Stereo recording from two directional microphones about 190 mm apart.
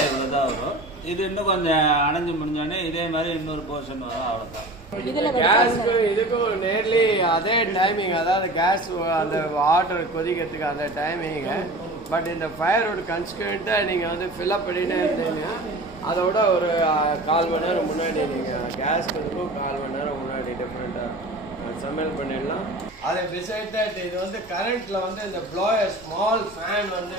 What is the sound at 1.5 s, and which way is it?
Speech, 35° left (ahead or behind).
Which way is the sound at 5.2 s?
25° left (ahead or behind).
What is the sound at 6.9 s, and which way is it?
Speech, 25° left (ahead or behind).